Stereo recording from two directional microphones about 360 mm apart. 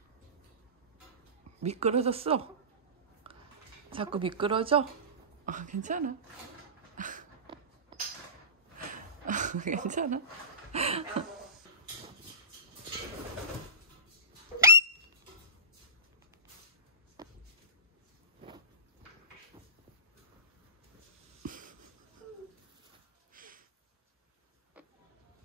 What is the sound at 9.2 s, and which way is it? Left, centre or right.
Speech, right.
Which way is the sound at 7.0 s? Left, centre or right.
Right.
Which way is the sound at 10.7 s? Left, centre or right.
Centre.